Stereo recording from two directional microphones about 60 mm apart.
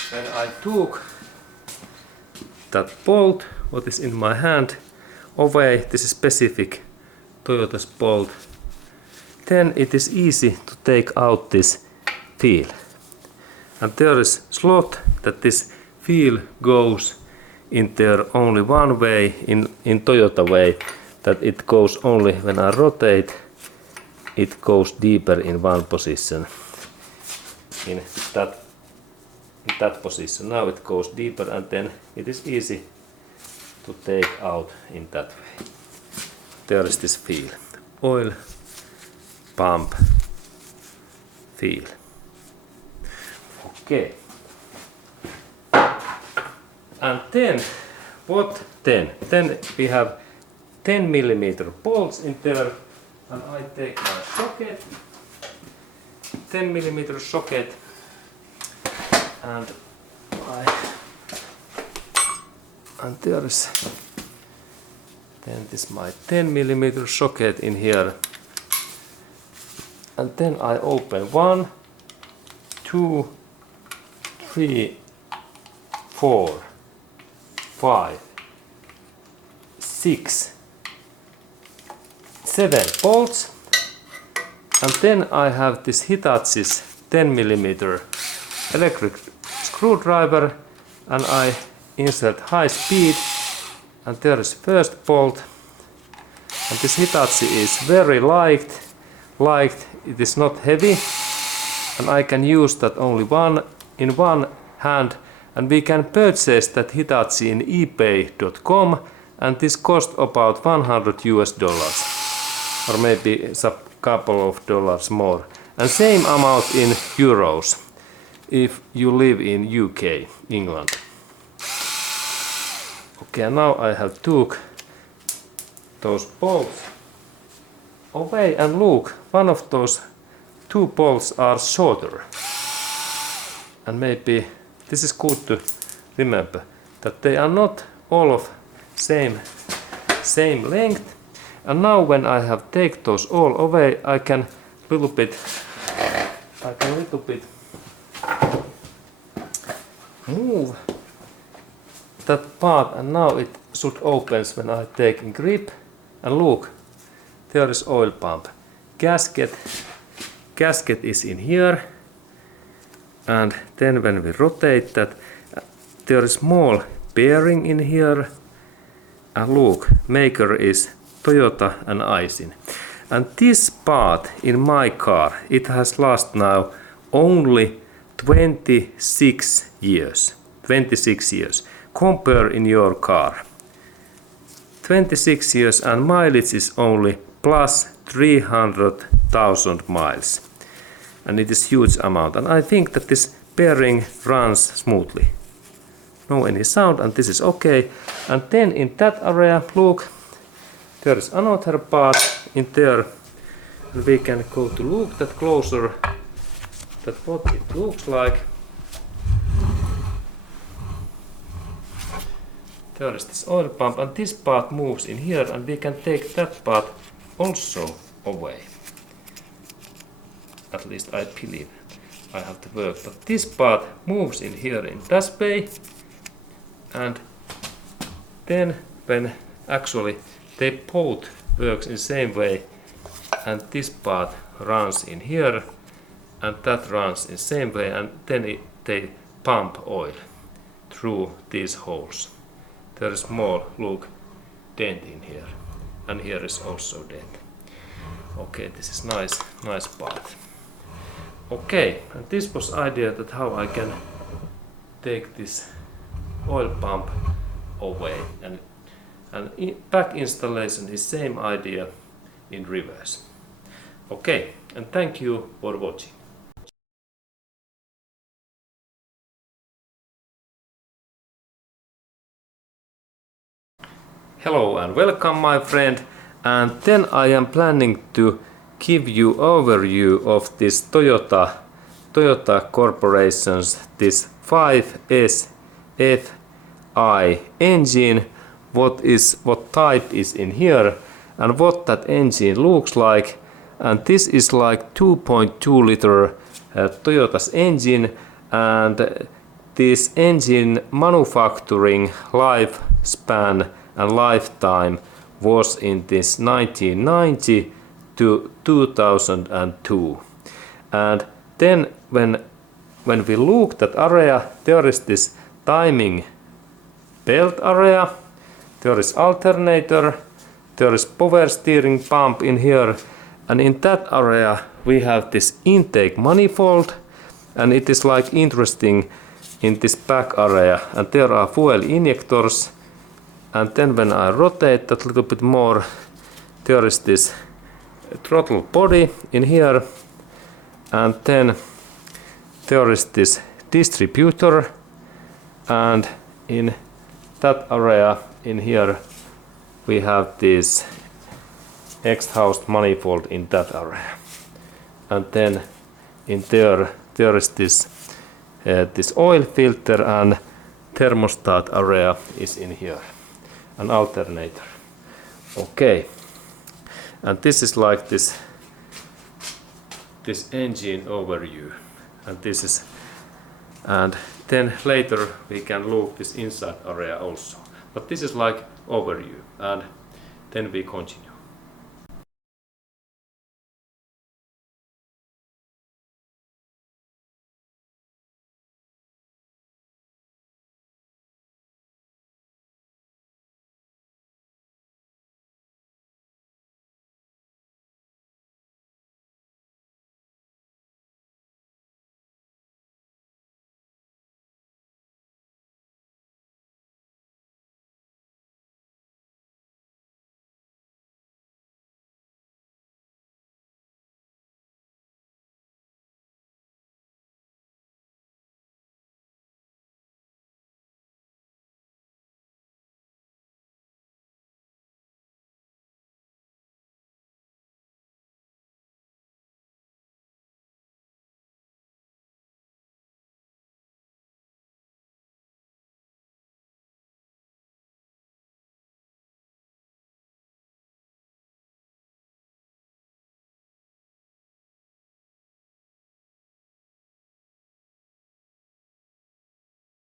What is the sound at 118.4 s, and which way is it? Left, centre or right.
Speech, right.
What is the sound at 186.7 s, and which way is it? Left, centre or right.
Speech, right.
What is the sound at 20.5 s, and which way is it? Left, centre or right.
Speech, right.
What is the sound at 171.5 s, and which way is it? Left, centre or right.
Speech, right.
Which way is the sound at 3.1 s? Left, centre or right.
Right.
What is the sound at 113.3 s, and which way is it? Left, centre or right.
Speech, right.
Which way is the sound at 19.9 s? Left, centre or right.
Right.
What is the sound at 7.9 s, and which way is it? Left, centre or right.
Speech, centre.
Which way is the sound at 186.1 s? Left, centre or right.
Right.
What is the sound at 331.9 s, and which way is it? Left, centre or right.
Speech, right.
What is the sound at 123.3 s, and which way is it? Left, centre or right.
Speech, right.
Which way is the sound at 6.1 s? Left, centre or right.
Right.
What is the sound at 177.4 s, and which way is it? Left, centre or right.
Speech, right.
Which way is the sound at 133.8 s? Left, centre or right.
Right.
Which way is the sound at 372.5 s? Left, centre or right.
Right.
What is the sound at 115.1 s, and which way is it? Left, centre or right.
Speech, right.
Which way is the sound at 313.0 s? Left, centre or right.
Right.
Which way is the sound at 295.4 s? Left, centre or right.
Right.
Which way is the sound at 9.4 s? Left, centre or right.
Right.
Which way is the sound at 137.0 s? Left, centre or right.
Right.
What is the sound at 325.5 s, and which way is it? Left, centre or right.
Speech, right.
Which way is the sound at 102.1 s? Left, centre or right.
Right.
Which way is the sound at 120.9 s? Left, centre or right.
Centre.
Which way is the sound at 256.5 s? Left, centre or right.
Centre.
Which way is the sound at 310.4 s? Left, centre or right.
Right.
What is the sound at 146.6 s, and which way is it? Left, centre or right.
Speech, centre.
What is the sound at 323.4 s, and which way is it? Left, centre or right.
Speech, right.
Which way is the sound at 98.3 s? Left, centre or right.
Right.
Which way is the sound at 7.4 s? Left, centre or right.
Right.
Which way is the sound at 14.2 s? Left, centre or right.
Right.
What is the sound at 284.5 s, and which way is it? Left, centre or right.
Speech, right.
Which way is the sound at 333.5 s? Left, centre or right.
Right.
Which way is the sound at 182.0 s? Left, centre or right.
Right.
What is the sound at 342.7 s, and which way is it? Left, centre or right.
Speech, right.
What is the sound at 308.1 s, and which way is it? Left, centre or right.
Speech, right.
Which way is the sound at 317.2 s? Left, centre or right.
Right.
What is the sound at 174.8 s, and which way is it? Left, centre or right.
Speech, right.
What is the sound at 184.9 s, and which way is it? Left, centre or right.
Speech, right.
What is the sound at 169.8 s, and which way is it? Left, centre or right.
Speech, right.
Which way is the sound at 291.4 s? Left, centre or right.
Right.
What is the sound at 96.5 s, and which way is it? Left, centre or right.
Speech, centre.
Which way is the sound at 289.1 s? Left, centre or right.
Right.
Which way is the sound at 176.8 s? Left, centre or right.
Right.